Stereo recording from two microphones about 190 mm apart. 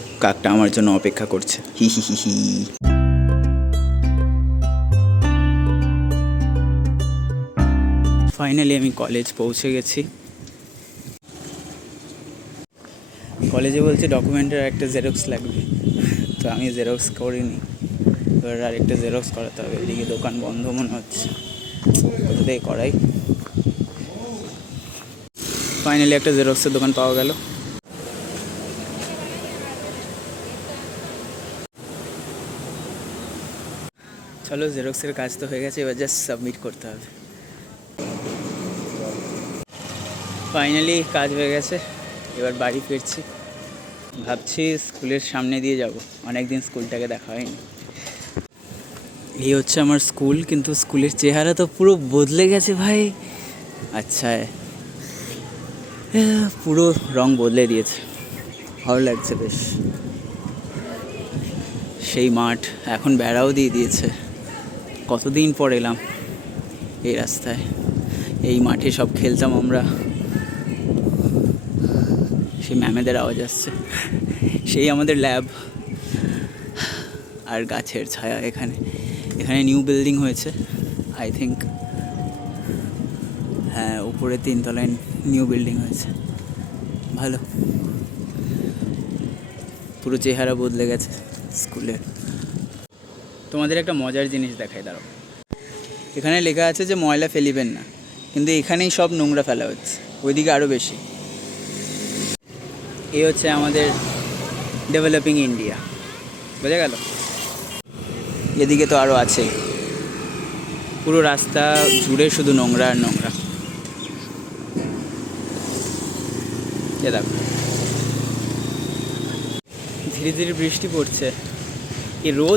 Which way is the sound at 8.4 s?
10° right (ahead or behind).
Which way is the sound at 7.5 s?
Centre (ahead or behind).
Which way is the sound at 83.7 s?
15° left (ahead or behind).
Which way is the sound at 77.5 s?
Centre (ahead or behind).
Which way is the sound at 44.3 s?
5° right (ahead or behind).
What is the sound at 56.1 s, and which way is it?
Speech, 5° right (ahead or behind).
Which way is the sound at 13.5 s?
5° right (ahead or behind).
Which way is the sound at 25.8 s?
5° left (ahead or behind).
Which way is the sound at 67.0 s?
Centre (ahead or behind).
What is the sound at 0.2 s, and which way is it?
Speech, centre (ahead or behind).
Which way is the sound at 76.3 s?
Centre (ahead or behind).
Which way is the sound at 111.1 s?
5° right (ahead or behind).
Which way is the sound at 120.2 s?
10° right (ahead or behind).